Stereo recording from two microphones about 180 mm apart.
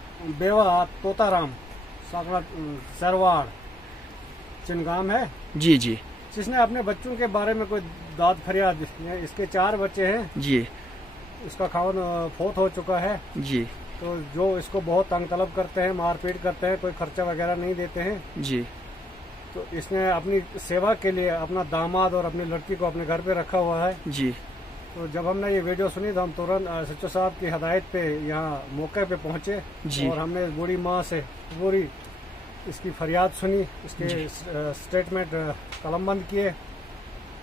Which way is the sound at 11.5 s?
20° left (ahead or behind).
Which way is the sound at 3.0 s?
20° left (ahead or behind).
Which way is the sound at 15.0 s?
20° left (ahead or behind).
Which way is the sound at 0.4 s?
20° left (ahead or behind).